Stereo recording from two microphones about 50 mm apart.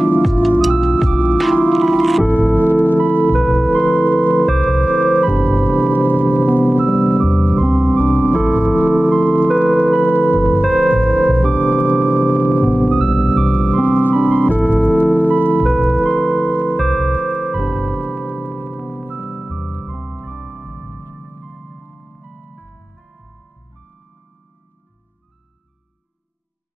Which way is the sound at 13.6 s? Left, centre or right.
Right.